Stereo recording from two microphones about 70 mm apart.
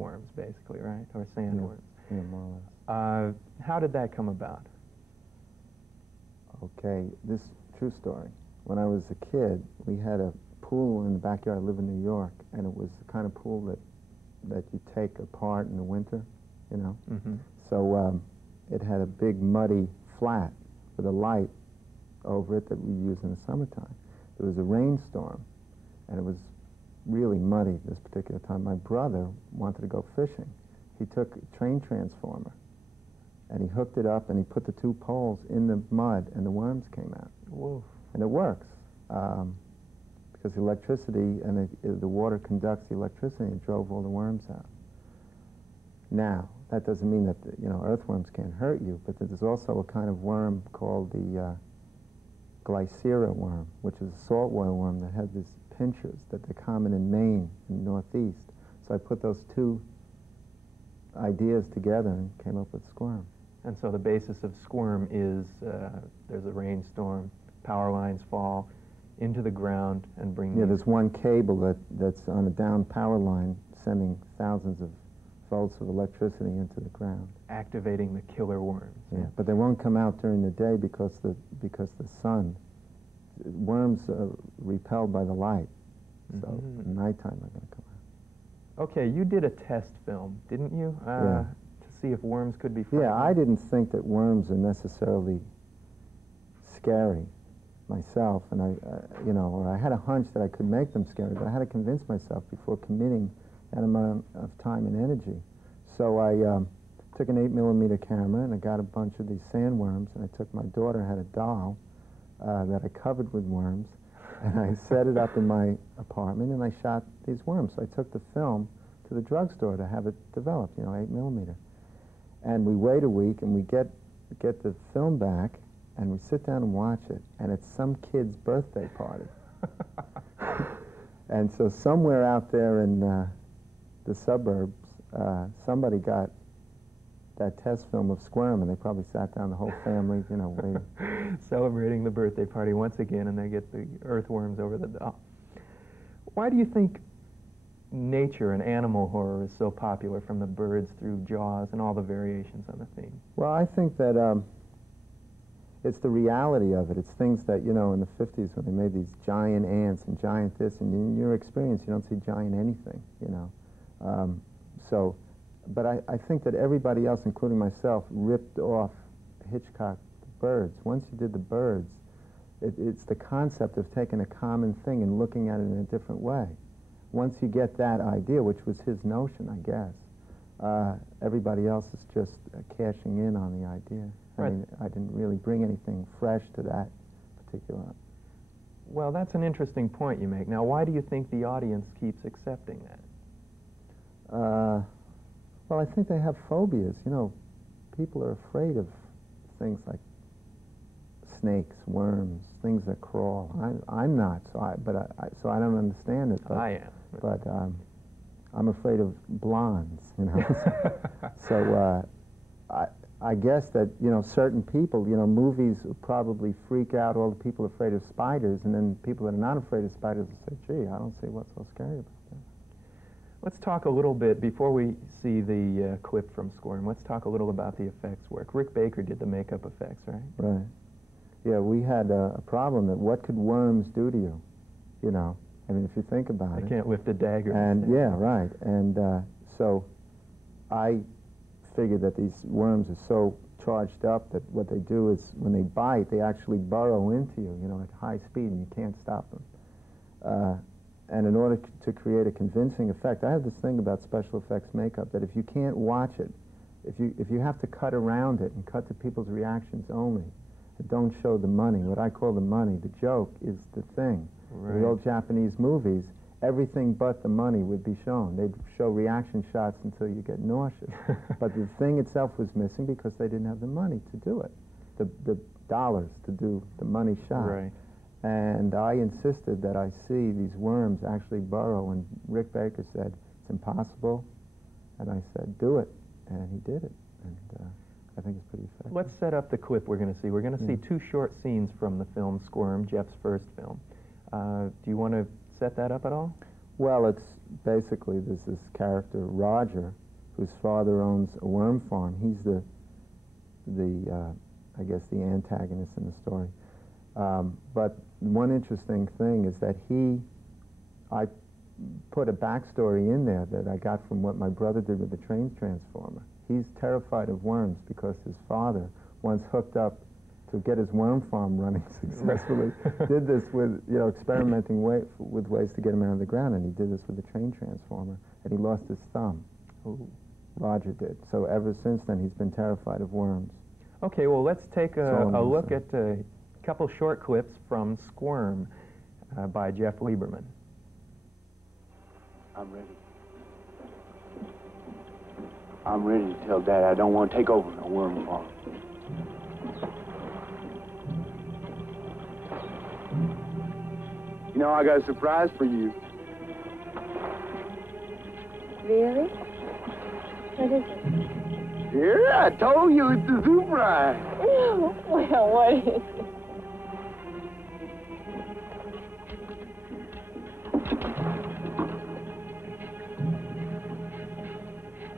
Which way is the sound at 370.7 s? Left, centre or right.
Right.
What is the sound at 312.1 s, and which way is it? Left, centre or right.
Speech, right.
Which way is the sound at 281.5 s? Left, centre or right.
Right.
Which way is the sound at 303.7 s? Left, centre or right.
Right.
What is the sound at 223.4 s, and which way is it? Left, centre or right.
Speech, right.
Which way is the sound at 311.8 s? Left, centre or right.
Centre.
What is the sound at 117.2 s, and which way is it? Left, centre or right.
Speech, right.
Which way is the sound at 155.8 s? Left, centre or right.
Right.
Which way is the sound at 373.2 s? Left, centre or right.
Right.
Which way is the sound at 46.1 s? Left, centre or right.
Right.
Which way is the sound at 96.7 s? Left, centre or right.
Right.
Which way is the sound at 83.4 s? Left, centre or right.
Right.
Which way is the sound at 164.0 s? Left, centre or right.
Right.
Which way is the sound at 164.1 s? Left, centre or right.
Right.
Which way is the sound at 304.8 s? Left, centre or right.
Right.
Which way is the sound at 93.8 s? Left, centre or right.
Right.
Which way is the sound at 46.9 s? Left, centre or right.
Right.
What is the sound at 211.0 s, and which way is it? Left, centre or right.
Speech, right.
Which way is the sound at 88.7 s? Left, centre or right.
Right.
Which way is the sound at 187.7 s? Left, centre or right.
Right.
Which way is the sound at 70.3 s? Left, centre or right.
Right.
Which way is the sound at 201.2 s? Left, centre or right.
Right.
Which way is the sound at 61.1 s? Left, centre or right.
Right.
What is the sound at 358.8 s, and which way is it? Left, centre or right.
Speech, right.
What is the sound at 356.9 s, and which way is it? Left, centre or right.
Music, right.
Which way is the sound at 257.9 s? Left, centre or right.
Right.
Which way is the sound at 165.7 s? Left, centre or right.
Right.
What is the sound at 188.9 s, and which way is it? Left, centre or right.
Speech, right.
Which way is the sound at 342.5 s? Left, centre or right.
Right.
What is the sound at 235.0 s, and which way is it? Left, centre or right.
Speech, right.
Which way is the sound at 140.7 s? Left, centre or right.
Right.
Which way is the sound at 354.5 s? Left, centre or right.
Right.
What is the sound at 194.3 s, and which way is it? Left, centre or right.
Speech, right.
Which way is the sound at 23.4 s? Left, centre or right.
Right.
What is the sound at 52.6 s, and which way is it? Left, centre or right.
Speech, right.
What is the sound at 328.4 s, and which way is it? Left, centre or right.
Speech, right.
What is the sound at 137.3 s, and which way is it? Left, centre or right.
Speech, right.